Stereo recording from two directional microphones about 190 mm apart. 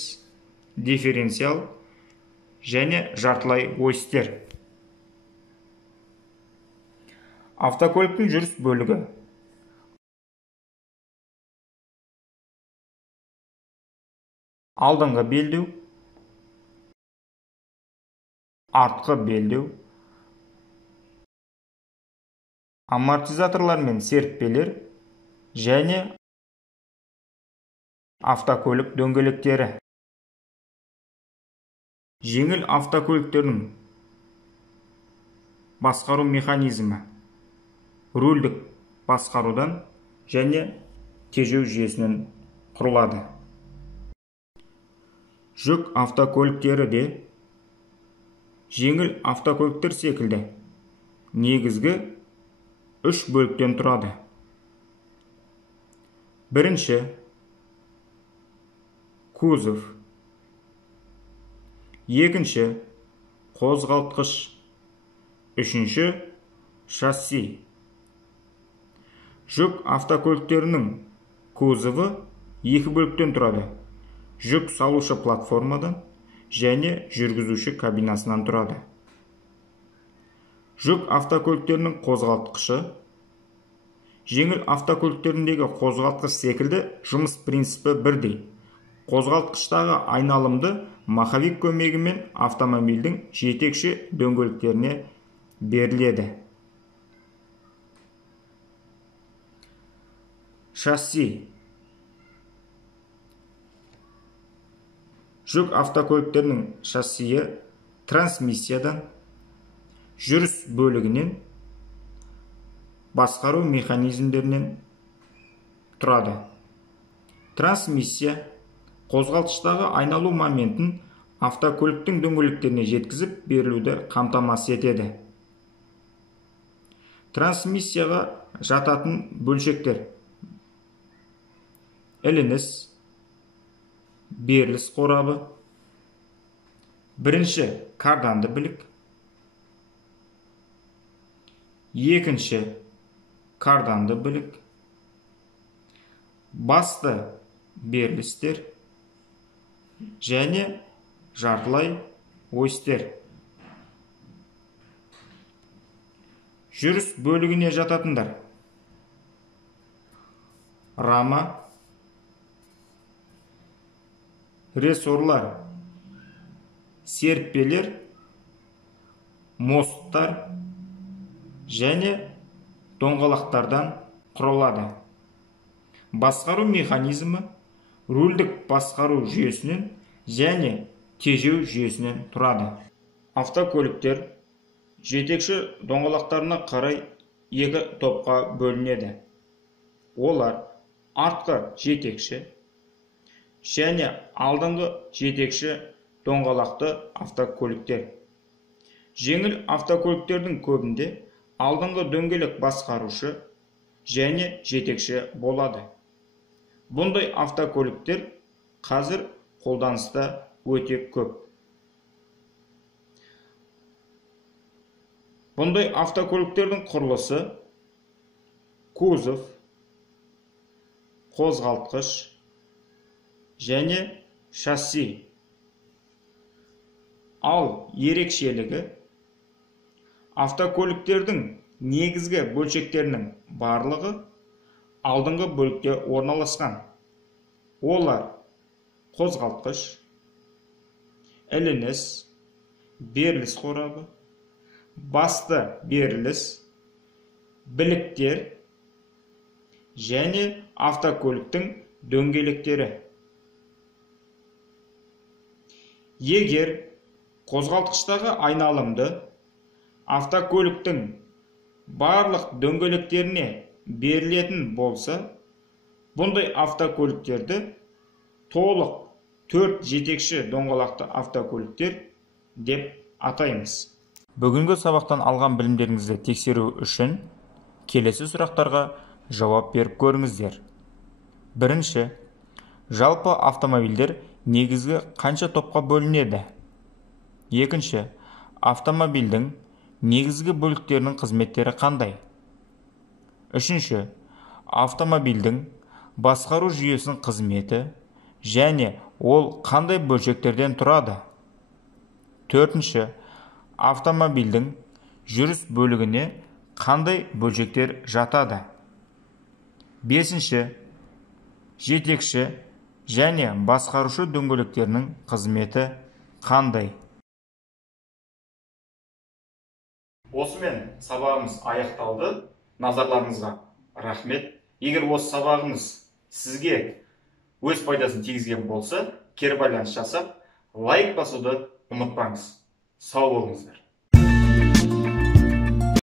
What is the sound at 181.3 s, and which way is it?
Speech, 25° left (ahead or behind).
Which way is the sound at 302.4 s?
30° left (ahead or behind).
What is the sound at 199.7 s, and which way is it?
Speech, 15° left (ahead or behind).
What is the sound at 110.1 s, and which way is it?
Speech, 20° left (ahead or behind).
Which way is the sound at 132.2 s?
25° left (ahead or behind).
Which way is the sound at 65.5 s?
10° left (ahead or behind).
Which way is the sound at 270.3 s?
20° left (ahead or behind).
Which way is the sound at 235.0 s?
15° left (ahead or behind).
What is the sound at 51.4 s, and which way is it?
Speech, 10° left (ahead or behind).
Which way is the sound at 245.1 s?
15° left (ahead or behind).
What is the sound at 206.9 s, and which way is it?
Speech, 15° left (ahead or behind).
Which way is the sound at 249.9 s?
20° left (ahead or behind).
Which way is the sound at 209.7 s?
15° left (ahead or behind).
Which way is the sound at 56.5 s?
10° left (ahead or behind).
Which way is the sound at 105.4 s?
20° left (ahead or behind).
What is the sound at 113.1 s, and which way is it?
Speech, 25° left (ahead or behind).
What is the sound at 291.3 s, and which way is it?
Speech, 30° left (ahead or behind).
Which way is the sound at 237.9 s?
15° left (ahead or behind).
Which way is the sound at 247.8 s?
15° left (ahead or behind).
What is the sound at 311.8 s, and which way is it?
A man's voice, 20° left (ahead or behind).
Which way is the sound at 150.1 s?
30° left (ahead or behind).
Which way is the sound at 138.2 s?
25° left (ahead or behind).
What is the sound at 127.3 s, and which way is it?
Speech, 25° left (ahead or behind).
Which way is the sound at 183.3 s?
15° left (ahead or behind).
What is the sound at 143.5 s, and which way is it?
Speech, 25° left (ahead or behind).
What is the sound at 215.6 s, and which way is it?
Speech, 15° left (ahead or behind).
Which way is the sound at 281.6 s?
30° left (ahead or behind).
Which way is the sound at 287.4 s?
30° left (ahead or behind).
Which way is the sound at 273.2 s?
20° left (ahead or behind).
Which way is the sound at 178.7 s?
30° left (ahead or behind).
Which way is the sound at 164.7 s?
30° left (ahead or behind).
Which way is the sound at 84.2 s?
15° left (ahead or behind).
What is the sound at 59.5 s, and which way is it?
Speech, 10° left (ahead or behind).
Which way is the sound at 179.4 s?
25° left (ahead or behind).